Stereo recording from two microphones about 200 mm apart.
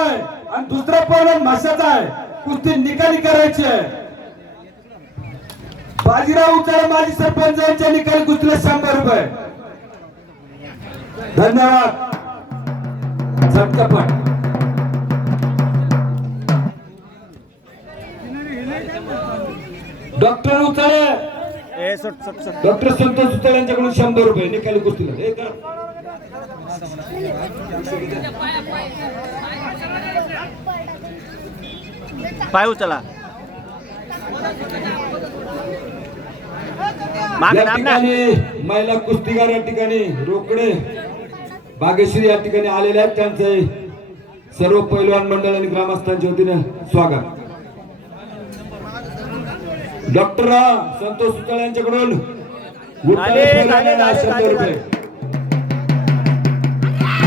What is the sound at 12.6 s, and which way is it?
Music, 15° left (ahead or behind).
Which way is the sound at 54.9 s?
50° left (ahead or behind).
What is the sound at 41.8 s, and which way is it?
A man's voice, 35° right (ahead or behind).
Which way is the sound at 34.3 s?
55° right (ahead or behind).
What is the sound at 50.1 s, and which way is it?
A man's voice, 35° right (ahead or behind).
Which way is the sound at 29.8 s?
55° right (ahead or behind).